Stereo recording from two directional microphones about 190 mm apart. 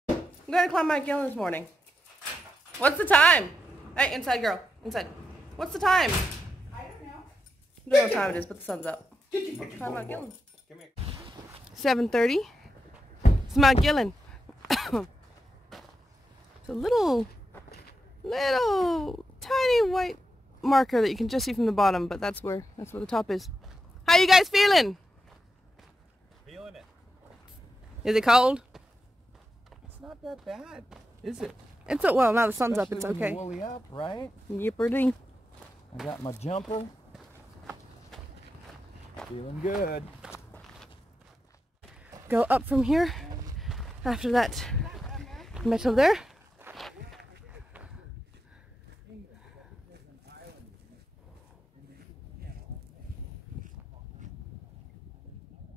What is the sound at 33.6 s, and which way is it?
Speech, 25° left (ahead or behind).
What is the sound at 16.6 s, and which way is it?
Speech, centre (ahead or behind).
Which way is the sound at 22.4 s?
15° left (ahead or behind).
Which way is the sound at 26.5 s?
Centre (ahead or behind).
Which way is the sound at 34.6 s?
10° left (ahead or behind).